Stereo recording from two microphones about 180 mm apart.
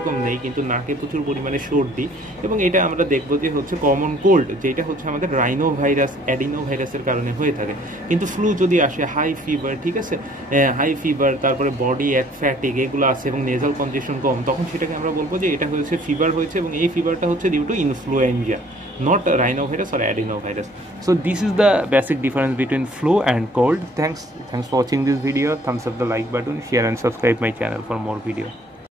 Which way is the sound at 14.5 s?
50° right (ahead or behind).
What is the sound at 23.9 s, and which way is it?
Speech, 20° right (ahead or behind).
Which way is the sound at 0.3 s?
45° right (ahead or behind).